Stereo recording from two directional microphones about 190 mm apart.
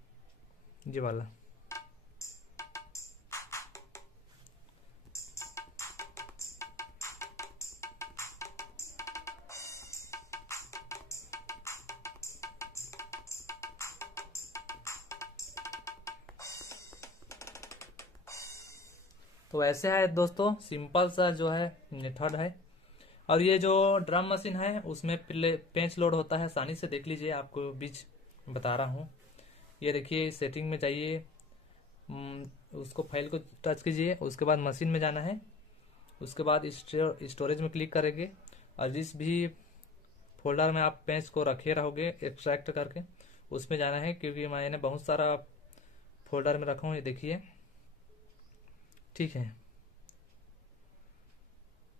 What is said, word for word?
ये वाला। तो ऐसे है दोस्तों, सिंपल सा जो है मेथड है। और ये जो ड्रम मशीन है उसमें पेंच लोड होता है, आसानी से देख लीजिए, आपको बीच बता रहा हूँ। ये देखिए, सेटिंग में जाइए, उसको फाइल को टच कीजिए, उसके बाद मशीन में जाना है, उसके बाद स्टोरेज में क्लिक करेंगे और जिस भी फोल्डर में आप पेंच को रखे रहोगे एक्सट्रैक्ट करके उसमें जाना है, क्योंकि मैंने बहुत सारा फोल्डर में रखा हूँ, ये देखिए, ठीक है।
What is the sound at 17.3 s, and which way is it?
Music, 15° left (ahead or behind).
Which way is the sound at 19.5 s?
15° left (ahead or behind).